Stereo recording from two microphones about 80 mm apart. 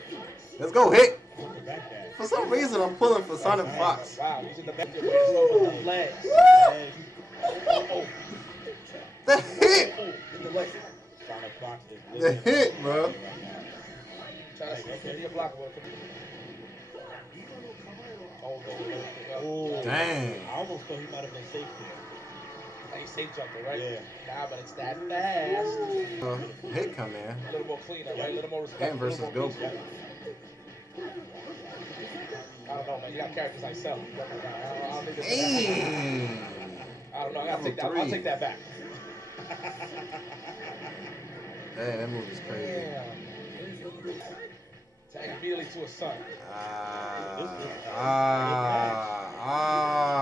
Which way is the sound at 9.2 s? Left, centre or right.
Centre.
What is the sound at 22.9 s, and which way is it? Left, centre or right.
A man's voice, left.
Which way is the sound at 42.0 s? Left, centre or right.
Left.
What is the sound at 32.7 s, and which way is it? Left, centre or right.
A man's voice, left.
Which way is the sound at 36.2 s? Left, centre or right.
Left.